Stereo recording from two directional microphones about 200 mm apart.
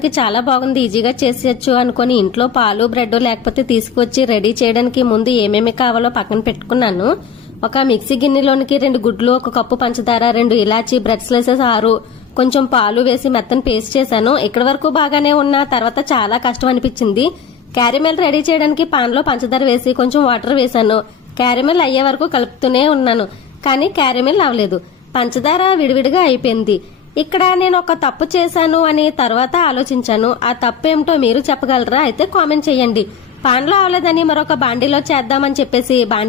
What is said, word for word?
చాలా బాగుంది, ఈజీగా చేసేయచ్చు అనుకుని ఇంట్లో పాలు బ్రెడ్ లేకపోతే తీసుకొచ్చి రెడీ చేయడానికి ముందు ఏమేమి కావాలో పక్కన పెట్టుకున్నాను. ఒక మిక్సీ గిన్నెలోనికి రెండు గుడ్లు, ఒక కప్పు పంచదార, రెండు ఇలాచి, బ్రెడ్ స్లైసెస్ ఆరు, కొంచెం పాలు వేసి మెత్తని పేస్ట్ చేశాను. ఇక్కడ వరకు బాగానే ఉన్న తర్వాత చాలా కష్టం అనిపించింది. క్యారమెల్ రెడీ చేయడానికి పాన్ లో పంచదార వేసి కొంచెం వాటర్ వేశాను. క్యారమెల్ అయ్యే వరకు కలుపుతూనే ఉన్నాను, కానీ క్యారమెల్ అవ్వలేదు. పంచదార విడివిడిగా అయిపోయింది. ఇక్కడ నేను ఒక తప్పు చేశాను అని తర్వాత ఆలోచించాను. ఆ తప్పు ఏమిటో మీరు చెప్పగలరా? అయితే కామెంట్ చేయండి. పాన్ లో అవ్వలేదని మరొక బాండీలో చేద్దామని చెప్పేసి బాండీ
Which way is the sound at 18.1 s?
25° left (ahead or behind).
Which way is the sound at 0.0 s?
25° left (ahead or behind).